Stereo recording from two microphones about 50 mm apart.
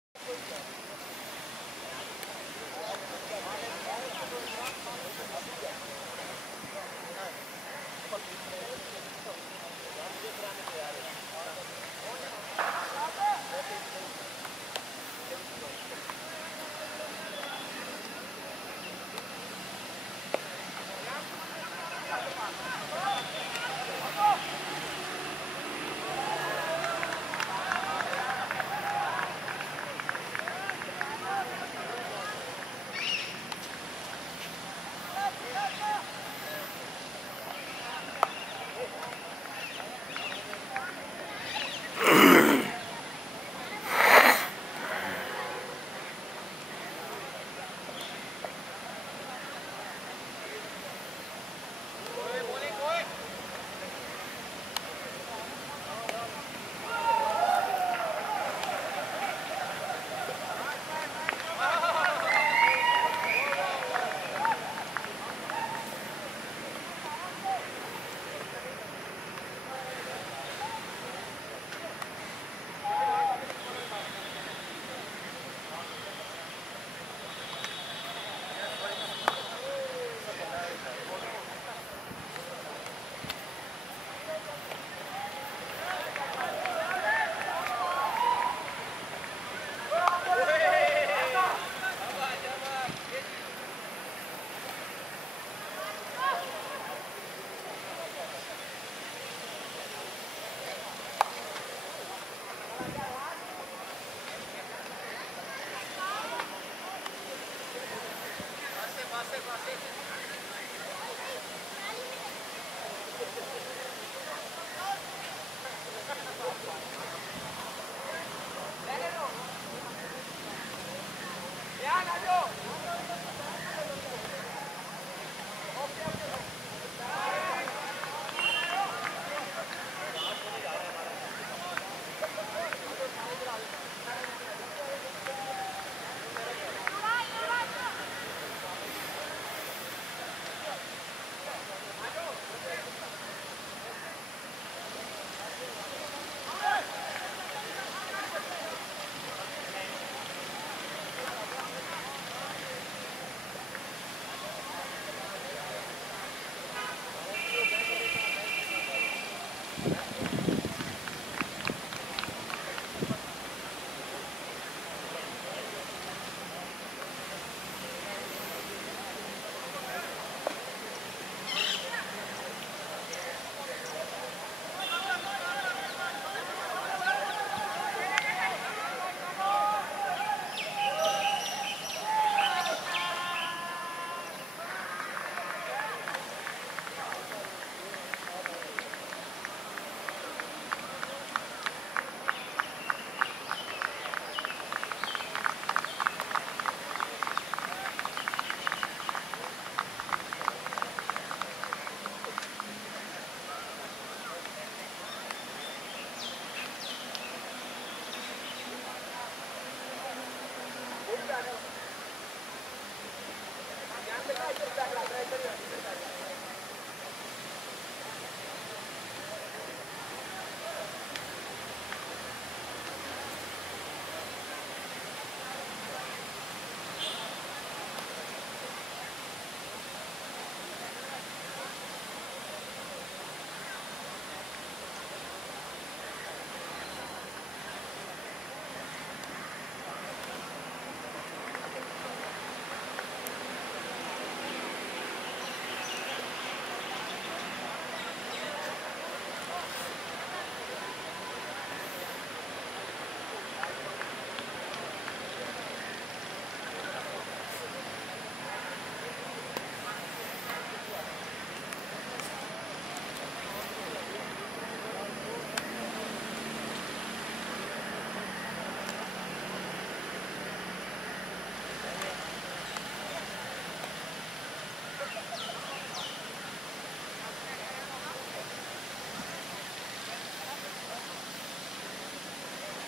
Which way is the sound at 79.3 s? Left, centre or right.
Centre.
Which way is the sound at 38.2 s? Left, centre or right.
Centre.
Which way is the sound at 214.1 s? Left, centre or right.
Centre.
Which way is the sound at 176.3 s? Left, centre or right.
Centre.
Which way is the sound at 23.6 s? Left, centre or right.
Centre.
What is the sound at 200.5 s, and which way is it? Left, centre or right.
Boiling, centre.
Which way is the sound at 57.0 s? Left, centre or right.
Centre.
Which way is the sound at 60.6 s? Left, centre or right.
Centre.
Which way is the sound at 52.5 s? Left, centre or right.
Centre.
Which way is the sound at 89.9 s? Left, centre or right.
Centre.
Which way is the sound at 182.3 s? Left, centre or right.
Centre.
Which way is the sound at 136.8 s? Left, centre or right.
Centre.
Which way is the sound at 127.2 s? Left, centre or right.
Centre.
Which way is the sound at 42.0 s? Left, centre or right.
Centre.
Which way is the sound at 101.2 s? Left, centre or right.
Centre.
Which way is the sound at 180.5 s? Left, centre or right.
Centre.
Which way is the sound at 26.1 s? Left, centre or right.
Centre.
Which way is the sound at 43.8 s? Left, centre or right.
Centre.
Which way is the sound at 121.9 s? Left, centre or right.
Centre.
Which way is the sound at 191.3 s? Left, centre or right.
Centre.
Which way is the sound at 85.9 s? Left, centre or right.
Centre.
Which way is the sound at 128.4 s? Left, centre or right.
Centre.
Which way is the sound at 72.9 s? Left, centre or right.
Centre.